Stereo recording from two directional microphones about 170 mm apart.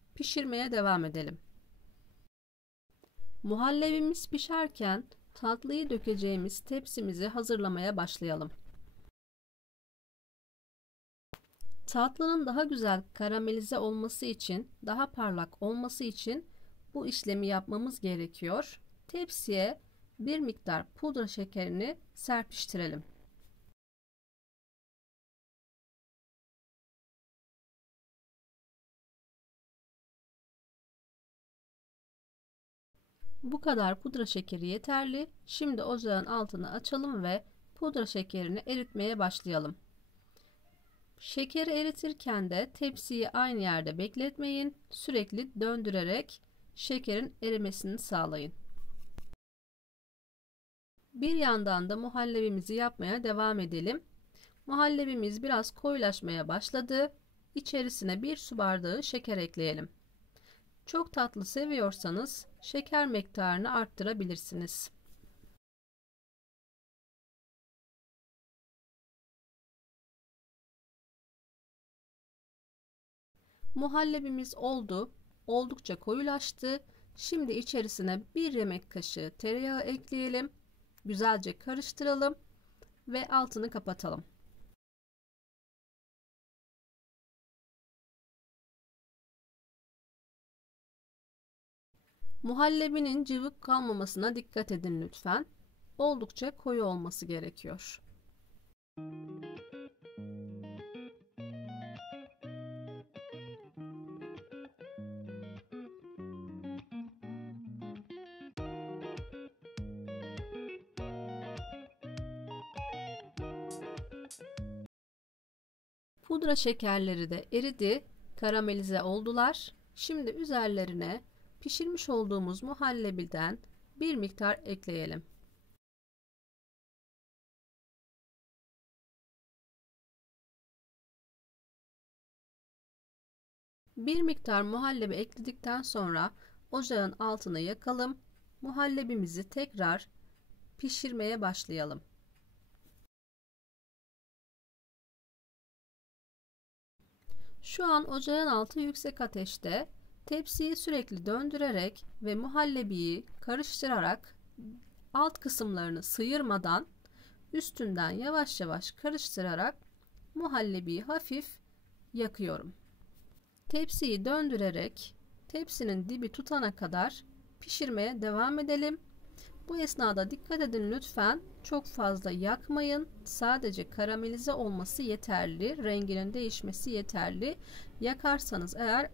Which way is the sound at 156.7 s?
25° left (ahead or behind).